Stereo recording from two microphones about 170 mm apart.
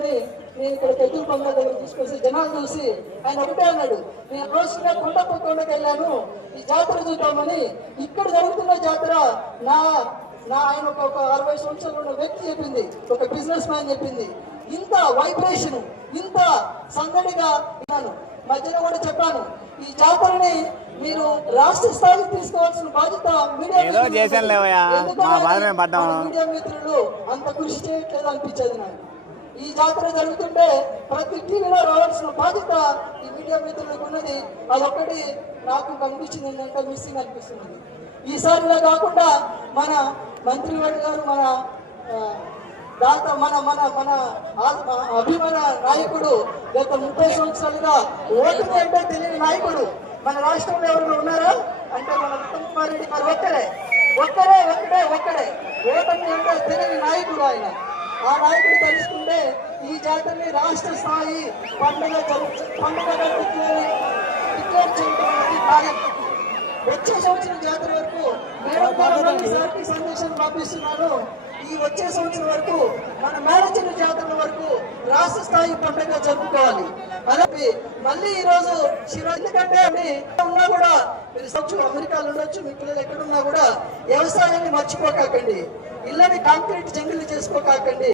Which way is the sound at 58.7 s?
65° left (ahead or behind).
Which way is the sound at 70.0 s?
25° right (ahead or behind).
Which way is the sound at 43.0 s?
30° left (ahead or behind).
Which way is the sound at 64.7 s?
30° left (ahead or behind).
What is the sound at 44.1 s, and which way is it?
A man's voice, 30° left (ahead or behind).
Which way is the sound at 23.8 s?
30° right (ahead or behind).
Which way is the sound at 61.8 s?
40° left (ahead or behind).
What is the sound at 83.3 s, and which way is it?
A man's voice, centre (ahead or behind).